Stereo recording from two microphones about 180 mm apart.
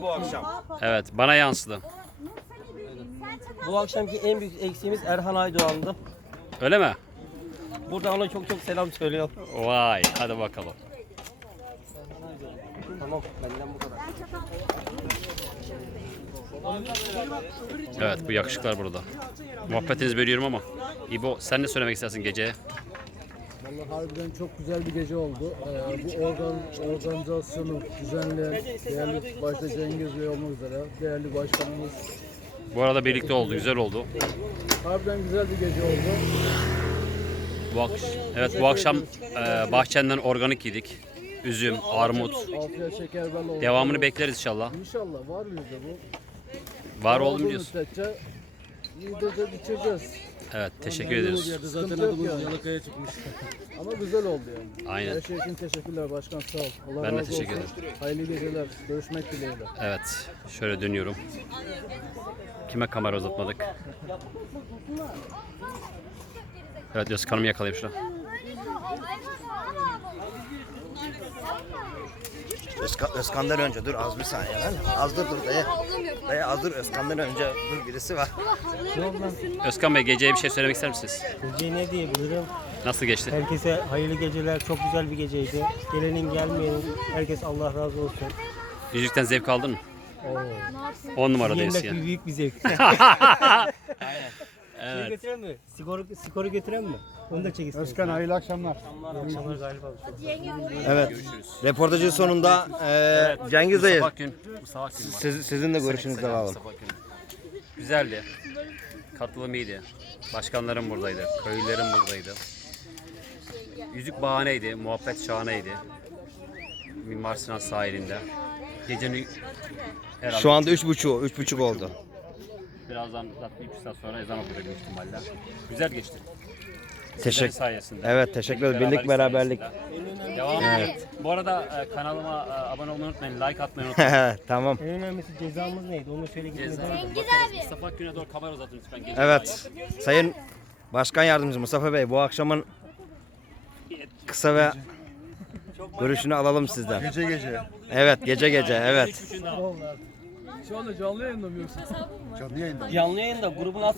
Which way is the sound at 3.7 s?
30° left (ahead or behind).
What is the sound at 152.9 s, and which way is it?
A man's voice, 35° right (ahead or behind).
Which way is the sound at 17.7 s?
25° left (ahead or behind).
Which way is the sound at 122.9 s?
10° left (ahead or behind).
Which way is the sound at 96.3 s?
40° right (ahead or behind).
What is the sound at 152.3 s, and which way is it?
Speech, 10° left (ahead or behind).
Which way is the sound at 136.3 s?
70° left (ahead or behind).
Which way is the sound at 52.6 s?
25° right (ahead or behind).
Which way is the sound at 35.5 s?
60° left (ahead or behind).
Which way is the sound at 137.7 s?
55° left (ahead or behind).